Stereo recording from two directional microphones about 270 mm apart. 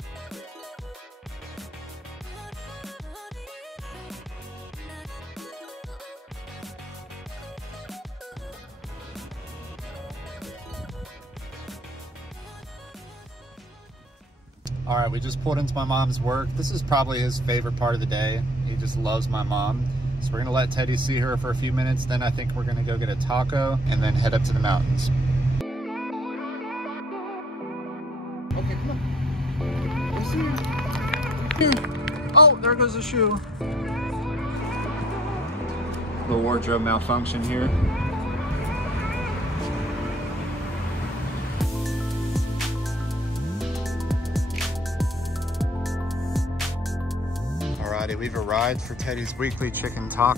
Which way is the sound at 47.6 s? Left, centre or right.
Centre.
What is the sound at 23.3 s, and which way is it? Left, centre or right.
Speech, centre.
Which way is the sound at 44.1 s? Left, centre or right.
Centre.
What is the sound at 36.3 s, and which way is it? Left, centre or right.
Speech, centre.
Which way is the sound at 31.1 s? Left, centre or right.
Centre.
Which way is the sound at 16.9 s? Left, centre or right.
Centre.